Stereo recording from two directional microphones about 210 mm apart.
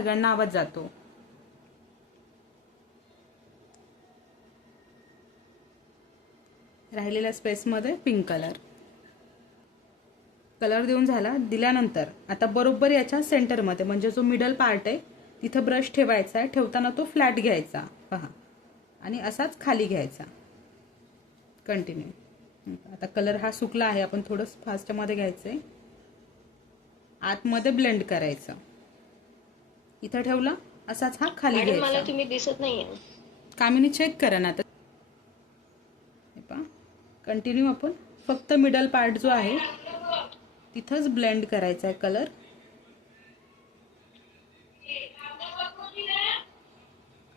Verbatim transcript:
सगळ्यांना आवाज जातो. राहिलेल्या स्पेसमध्ये पिंक कलर कलर देऊन झाला. दिल्यानंतर आता बरोबर याच्या सेंटरमध्ये म्हणजे जो मिडल पार्ट आहे तिथं ब्रश ठेवायचा आहे. ठेवताना तो फ्लॅट घ्यायचा पहा आणि असाच खाली घ्यायचा. कंटिन्यू. आता कलर हा सुकला आहे. आपण थोडं फास्टमध्ये घ्यायचंय. आतमध्ये ब्लेंड करायचं. इथं ठेवला असाच हा खाली घ्यायचा. मला तुम्ही दिसत नाहीये. कामिनी चेक करा ना. आता कंटिन्यू आपण फक्त मिडल पार्ट जो आहे तिथंच ब्लेंड करायचा आहे कलर.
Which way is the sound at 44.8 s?
35° left (ahead or behind).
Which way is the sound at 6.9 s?
40° left (ahead or behind).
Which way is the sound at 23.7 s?
40° left (ahead or behind).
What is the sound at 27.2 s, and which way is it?
A woman's voice, 40° left (ahead or behind).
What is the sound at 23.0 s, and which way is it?
Speech, 40° left (ahead or behind).